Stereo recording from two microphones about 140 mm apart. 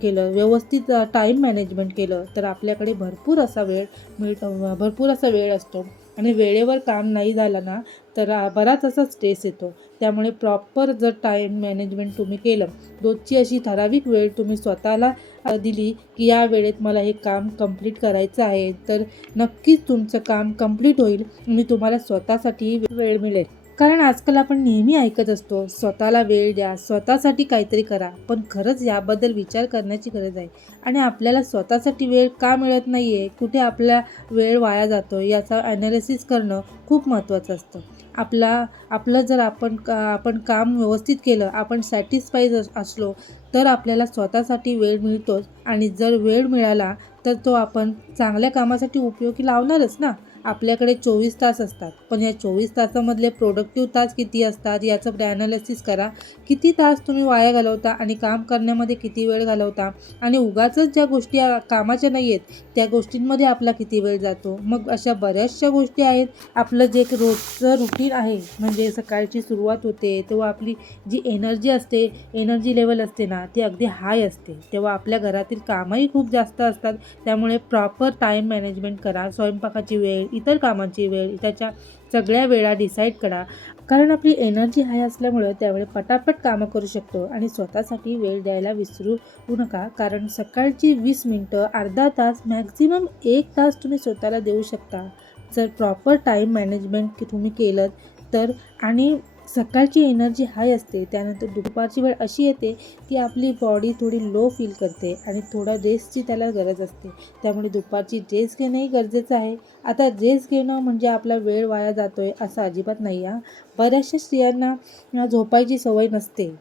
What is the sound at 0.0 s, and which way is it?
A woman's voice, 25° left (ahead or behind).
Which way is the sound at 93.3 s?
20° left (ahead or behind).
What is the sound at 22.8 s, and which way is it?
A woman's voice, 35° left (ahead or behind).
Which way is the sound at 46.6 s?
25° left (ahead or behind).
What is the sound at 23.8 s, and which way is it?
A woman's voice, 20° left (ahead or behind).